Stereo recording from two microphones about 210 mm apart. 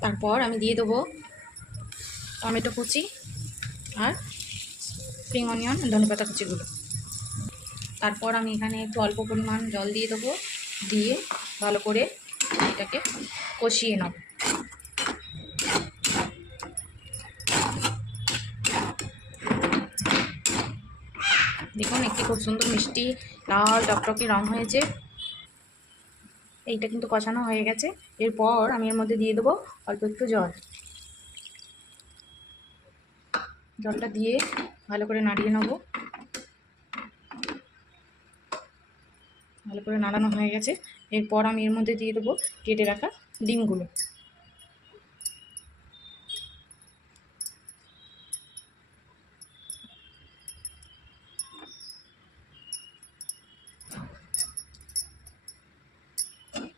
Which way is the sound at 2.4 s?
10° left (ahead or behind).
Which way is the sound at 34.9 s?
5° left (ahead or behind).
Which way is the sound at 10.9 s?
20° left (ahead or behind).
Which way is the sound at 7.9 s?
10° left (ahead or behind).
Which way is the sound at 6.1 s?
15° left (ahead or behind).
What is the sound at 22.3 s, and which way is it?
Speech, 5° left (ahead or behind).